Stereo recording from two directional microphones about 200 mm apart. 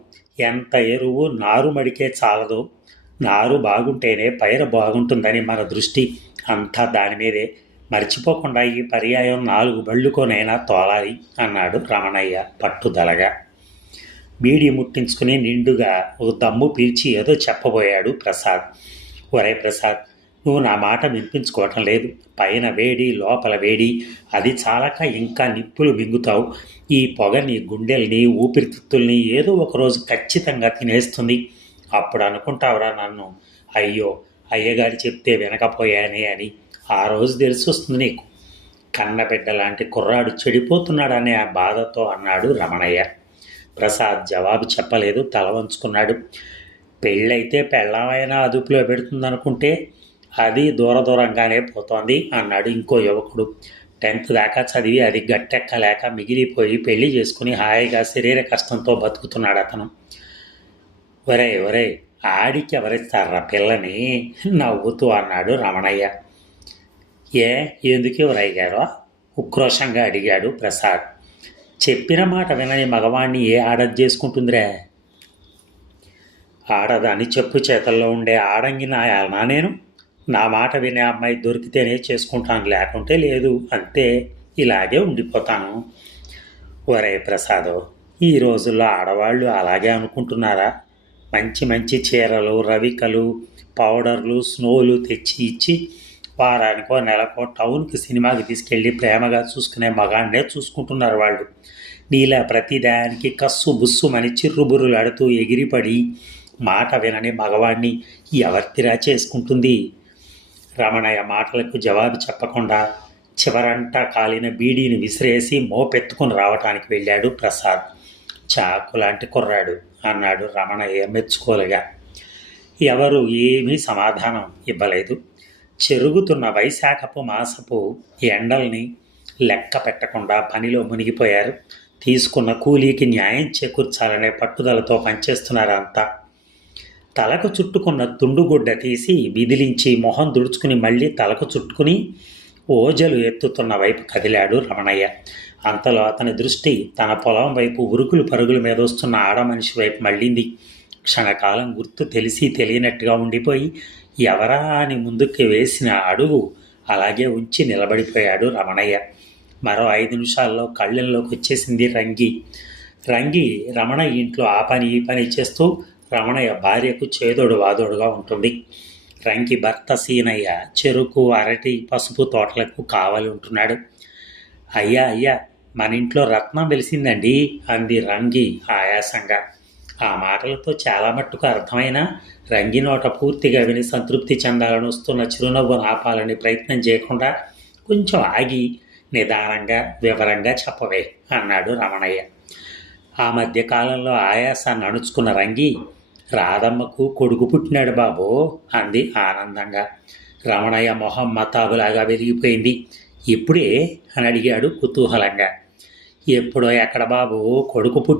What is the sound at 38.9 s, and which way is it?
Speech, 45° right (ahead or behind).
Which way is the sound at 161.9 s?
45° right (ahead or behind).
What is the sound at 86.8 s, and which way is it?
Speech, 45° right (ahead or behind).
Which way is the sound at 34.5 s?
45° right (ahead or behind).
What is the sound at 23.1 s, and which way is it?
Speech, 40° right (ahead or behind).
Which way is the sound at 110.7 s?
45° right (ahead or behind).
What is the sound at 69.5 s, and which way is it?
Speech, 45° right (ahead or behind).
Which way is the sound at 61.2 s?
45° right (ahead or behind).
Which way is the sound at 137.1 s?
45° right (ahead or behind).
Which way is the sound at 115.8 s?
45° right (ahead or behind).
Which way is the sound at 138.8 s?
45° right (ahead or behind).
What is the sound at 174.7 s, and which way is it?
Speech, 50° right (ahead or behind).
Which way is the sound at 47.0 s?
45° right (ahead or behind).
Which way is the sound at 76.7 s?
45° right (ahead or behind).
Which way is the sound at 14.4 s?
45° right (ahead or behind).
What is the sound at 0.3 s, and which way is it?
Speech, 45° right (ahead or behind).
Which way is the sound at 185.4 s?
45° right (ahead or behind).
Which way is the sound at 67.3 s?
45° right (ahead or behind).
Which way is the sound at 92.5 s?
45° right (ahead or behind).